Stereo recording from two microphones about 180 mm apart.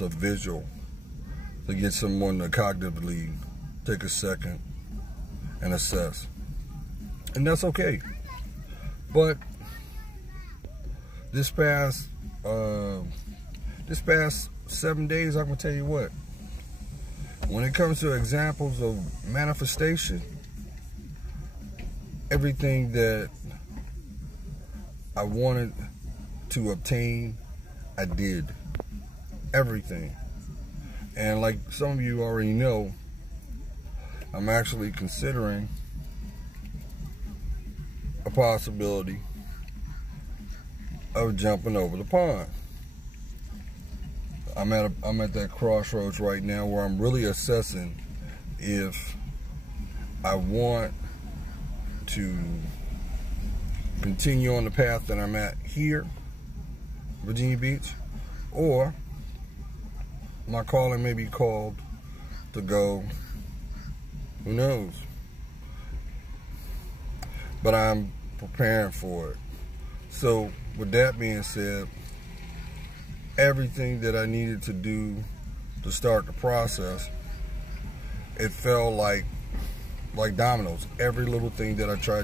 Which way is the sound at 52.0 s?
15° right (ahead or behind).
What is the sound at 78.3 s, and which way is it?
Speech, 15° right (ahead or behind).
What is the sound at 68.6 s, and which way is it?
Speech, 15° right (ahead or behind).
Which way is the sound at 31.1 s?
15° right (ahead or behind).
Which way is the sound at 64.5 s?
10° right (ahead or behind).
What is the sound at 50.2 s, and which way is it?
Speech, 15° right (ahead or behind).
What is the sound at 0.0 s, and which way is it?
Speech, 15° right (ahead or behind).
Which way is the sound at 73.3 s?
15° right (ahead or behind).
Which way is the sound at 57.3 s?
15° right (ahead or behind).